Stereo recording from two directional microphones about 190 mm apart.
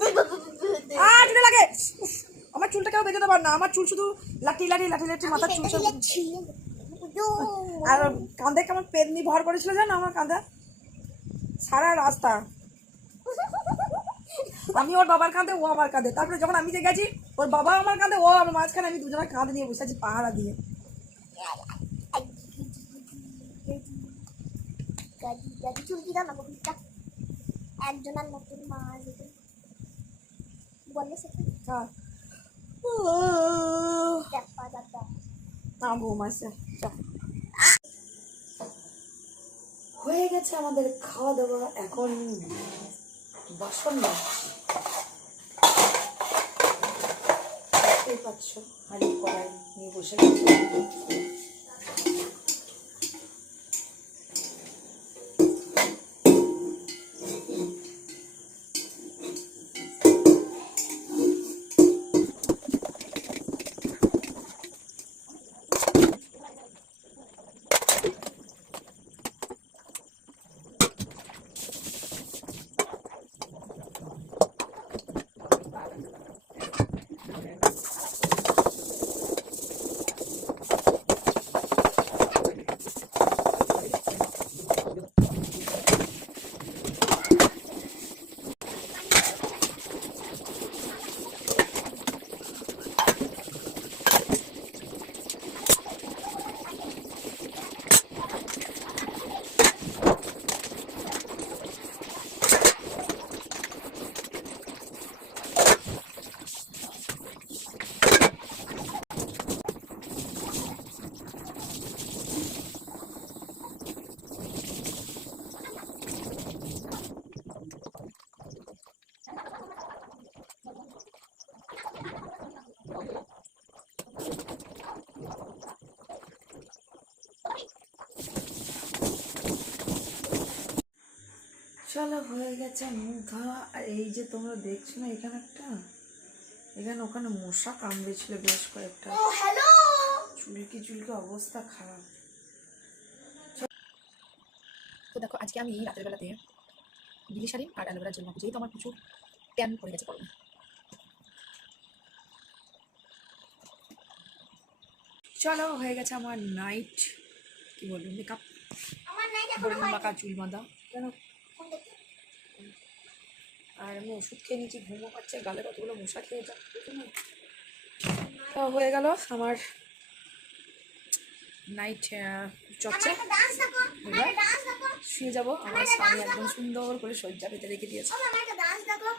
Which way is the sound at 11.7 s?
10° right (ahead or behind).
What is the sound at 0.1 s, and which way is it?
Laughter, 5° left (ahead or behind).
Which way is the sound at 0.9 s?
15° right (ahead or behind).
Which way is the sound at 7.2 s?
Centre (ahead or behind).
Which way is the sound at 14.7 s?
10° right (ahead or behind).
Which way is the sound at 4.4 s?
10° right (ahead or behind).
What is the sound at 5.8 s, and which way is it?
A woman's voice, 20° left (ahead or behind).